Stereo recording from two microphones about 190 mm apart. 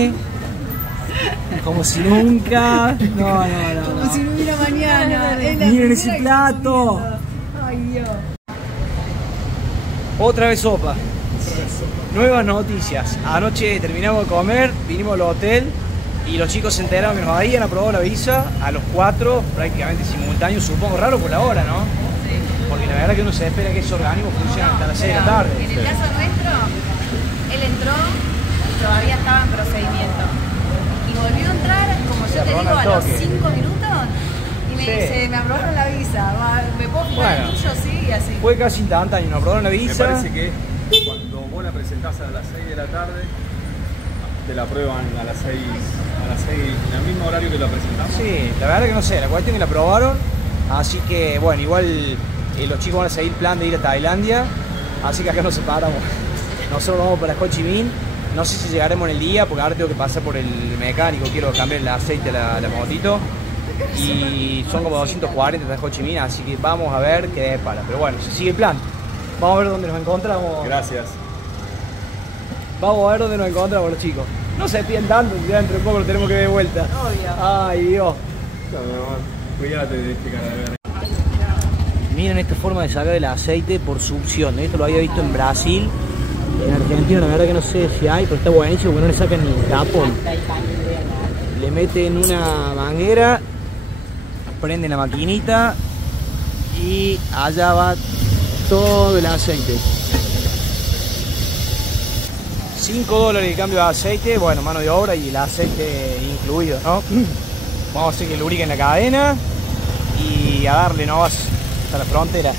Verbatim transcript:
Como si nunca. No, no, no. Como no. si no hubiera mañana. Miren ese plato. Ay, Dios. Otra vez sopa. Nuevas noticias. Anoche terminamos de comer, vinimos al hotel y los chicos se enteraron que nos habían aprobado la visa a los cuatro, prácticamente simultáneos. Supongo raro por la hora, ¿no? Sí. Porque la verdad que uno se espera que ese organismo funcione hasta las seis de la tarde. En el caso nuestro, él entró y todavía estaba en procedimiento. Y volvió a entrar, como yo te digo, a los cinco minutos y me sí. dice, me aprobaron la visa, ¿me puedo fijar bueno, el tuyo? Sí, y así. Fue casi instantáneo, nos aprobaron la visa. Me parece que cuando vos la presentás a las seis de la tarde, te la aprueban a las seis, a las seis, en el mismo horario que la presentamos. Sí, la verdad que no sé, la cuestión es que la aprobaron, así que bueno, igual eh, los chicos van a seguir plan de ir a Tailandia, así que acá nos separamos. Nosotros vamos para Ho Chi Minh. No sé si llegaremos en el día, porque ahora tengo que pasar por el mecánico, quiero cambiar el aceite a la, la motito. Y son como doscientos cuarenta de Ho Chi Minh, así que vamos a ver qué es para. Pero bueno, se sigue el plan. Vamos a ver dónde nos encontramos. Gracias. Vamos a ver dónde nos encontramos los chicos. No se despiden tanto, ya dentro de poco lo tenemos que ver de vuelta. Obvio. Ay, Dios. No, mi amor, cuídate de este cara de ver. Miren esta forma de sacar el aceite por succión. Esto lo había visto en Brasil. En Argentina la verdad que no sé si hay, pero está buenísimo porque no le sacan ni el tapón. Le meten una manguera, prenden la maquinita y allá va todo el aceite. cinco dólares el cambio de aceite, bueno, mano de obra y el aceite incluido, ¿no? Vamos a hacer que lubriquen la cadena y a darle nomás hasta la frontera.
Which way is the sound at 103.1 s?
Centre (ahead or behind).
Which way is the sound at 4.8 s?
40° right (ahead or behind).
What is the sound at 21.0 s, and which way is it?
Speech, centre (ahead or behind).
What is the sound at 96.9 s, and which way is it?
Speech, 10° right (ahead or behind).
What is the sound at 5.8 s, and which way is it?
A man's voice, 15° right (ahead or behind).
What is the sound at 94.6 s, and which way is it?
Speech, 10° right (ahead or behind).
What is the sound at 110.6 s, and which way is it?
Speech, 5° left (ahead or behind).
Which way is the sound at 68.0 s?
10° right (ahead or behind).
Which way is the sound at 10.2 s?
5° left (ahead or behind).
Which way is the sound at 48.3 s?
15° right (ahead or behind).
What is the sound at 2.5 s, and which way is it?
A man's voice, 10° right (ahead or behind).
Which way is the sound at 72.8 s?
5° right (ahead or behind).